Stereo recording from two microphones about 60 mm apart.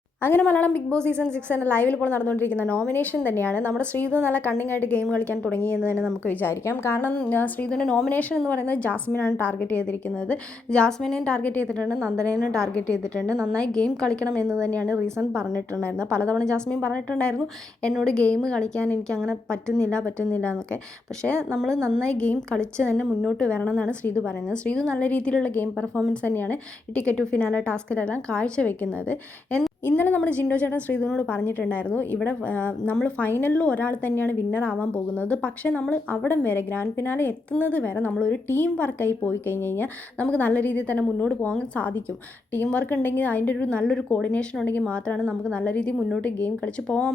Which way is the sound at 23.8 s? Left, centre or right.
Left.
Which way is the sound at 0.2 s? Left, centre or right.
Left.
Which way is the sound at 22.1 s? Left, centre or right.
Left.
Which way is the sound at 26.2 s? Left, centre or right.
Left.